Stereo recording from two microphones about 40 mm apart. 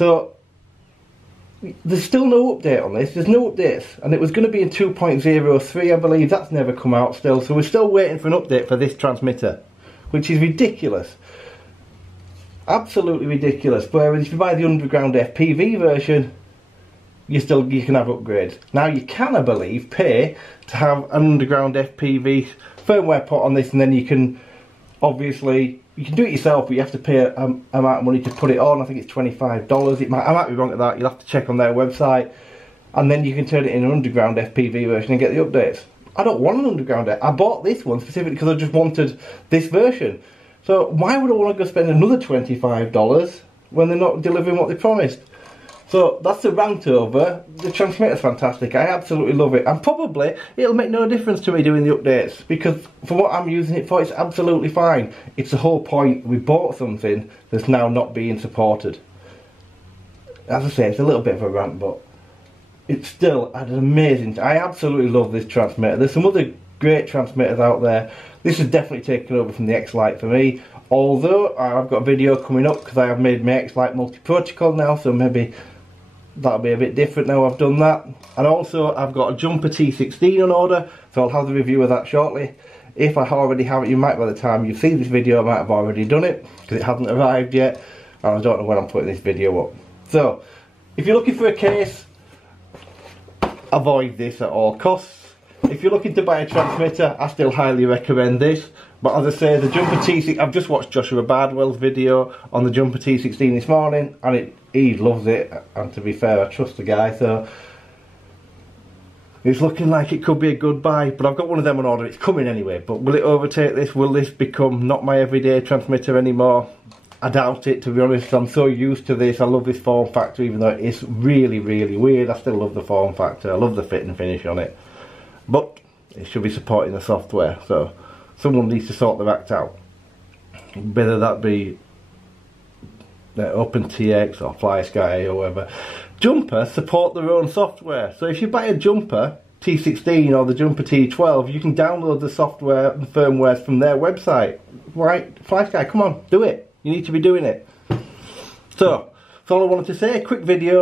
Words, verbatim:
So there's still no update on this. There's no updates, and it was going to be in two point oh three, I believe. That's never come out still, so we're still waiting for an update for this transmitter, which is ridiculous. Absolutely ridiculous. Whereas if you buy the underground F P V version, you still you can have upgrades. Now you can, I believe, pay to have an underground F P V firmware put on this, and then you can obviously you can do it yourself, but you have to pay an um, amount of money to put it on. I think it's twenty-five dollars. It might I might be wrong at that. You'll have to check on their website, and then you can turn it in an underground F P V version and get the updates. I don't want an underground. I bought this one specifically because I just wanted this version. So why would I want to go spend another twenty-five dollars when they're not delivering what they promised? So that's the rant over. The transmitter's fantastic. I absolutely love it. And probably it'll make no difference to me doing the updates, because for what I'm using it for, it's absolutely fine. It's the whole point. We bought something that's now not being supported. As I say, it's a little bit of a rant, but it's still an amazing... I absolutely love this transmitter. There's some other great transmitters out there. This has definitely taken over from the X-Lite for me. Although I've got a video coming up because I have made my X-Lite multi-protocol now, so maybe that'll be a bit different now I've done that. And also I've got a Jumper T sixteen on order, so I'll have the review of that shortly. If I already have it, you might, by the time you see this video, I might have already done it, because it hasn't arrived yet, and I don't know when I'm putting this video up. So if you're looking for a case, avoid this at all costs. If you're looking to buy a transmitter, I still highly recommend this. But as I say, the Jumper T sixteen, I've just watched Joshua Bardwell's video on the Jumper T sixteen this morning, and it, he loves it, and to be fair, I trust the guy, so it's looking like it could be a good buy. But I've got one of them on order. It's coming anyway, but will it overtake this? Will this become not my everyday transmitter anymore? I doubt it, to be honest. I'm so used to this. I love this form factor, even though it's really, really weird. I still love the form factor. I love the fit and finish on it. But it should be supporting the software, so someone needs to sort their act out. Whether that be uh, OpenTX or FlySky or whatever. Jumper support their own software. So if you buy a Jumper T sixteen or the Jumper T twelve, you can download the software and firmware from their website. Right, FlySky, come on, do it. You need to be doing it. So, that's all I wanted to say. A quick video.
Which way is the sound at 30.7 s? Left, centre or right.
Right.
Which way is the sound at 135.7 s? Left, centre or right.
Right.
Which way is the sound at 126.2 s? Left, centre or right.
Right.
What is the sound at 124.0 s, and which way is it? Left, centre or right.
Speech, centre.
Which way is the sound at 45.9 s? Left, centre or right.
Centre.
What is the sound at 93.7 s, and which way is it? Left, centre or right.
Speech, right.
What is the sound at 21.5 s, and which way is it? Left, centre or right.
Speech, right.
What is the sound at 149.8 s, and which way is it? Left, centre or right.
Speech, right.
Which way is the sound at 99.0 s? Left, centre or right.
Centre.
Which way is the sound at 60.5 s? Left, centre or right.
Centre.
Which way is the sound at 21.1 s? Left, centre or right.
Right.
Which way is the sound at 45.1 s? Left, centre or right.
Centre.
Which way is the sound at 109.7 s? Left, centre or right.
Right.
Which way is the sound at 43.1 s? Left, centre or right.
Centre.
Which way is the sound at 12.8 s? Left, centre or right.
Centre.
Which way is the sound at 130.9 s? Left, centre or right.
Right.